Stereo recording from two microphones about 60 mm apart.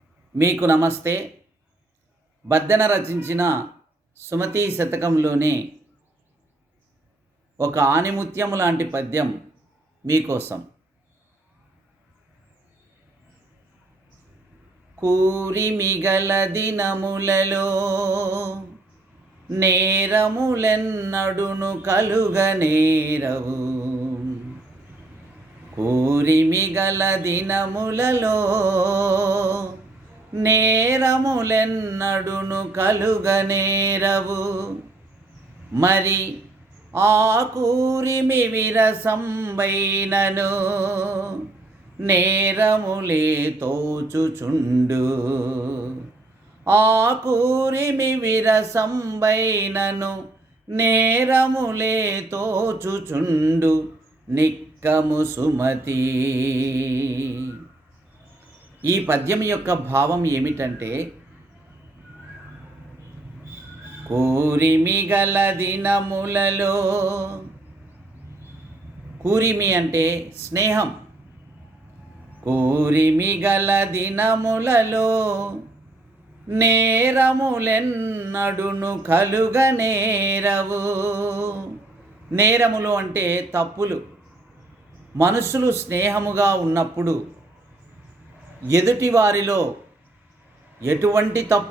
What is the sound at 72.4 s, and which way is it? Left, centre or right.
Mantra, right.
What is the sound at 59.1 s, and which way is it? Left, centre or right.
Mantra, right.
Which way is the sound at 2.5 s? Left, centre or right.
Right.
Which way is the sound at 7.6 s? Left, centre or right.
Right.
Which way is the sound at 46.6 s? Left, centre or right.
Right.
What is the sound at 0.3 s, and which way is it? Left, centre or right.
Mantra, right.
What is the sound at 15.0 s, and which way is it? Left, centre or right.
Mantra, right.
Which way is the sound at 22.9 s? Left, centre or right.
Right.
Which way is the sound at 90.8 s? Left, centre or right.
Right.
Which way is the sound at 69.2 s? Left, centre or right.
Right.